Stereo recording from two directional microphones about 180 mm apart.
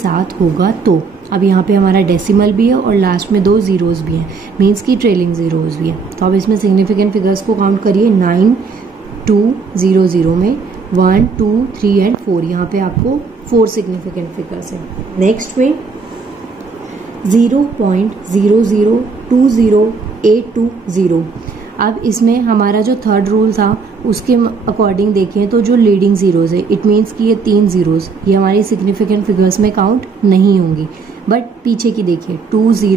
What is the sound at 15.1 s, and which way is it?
A woman's voice, 45° right (ahead or behind).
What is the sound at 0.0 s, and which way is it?
A woman's voice, 55° right (ahead or behind).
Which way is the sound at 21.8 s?
55° right (ahead or behind).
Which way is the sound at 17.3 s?
45° right (ahead or behind).